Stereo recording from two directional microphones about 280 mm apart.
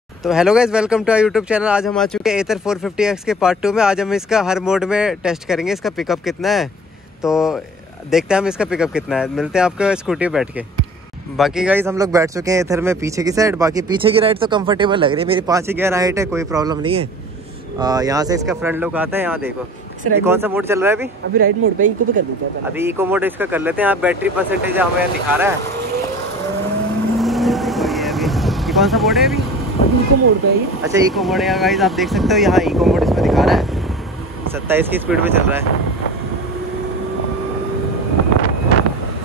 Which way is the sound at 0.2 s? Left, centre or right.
Centre.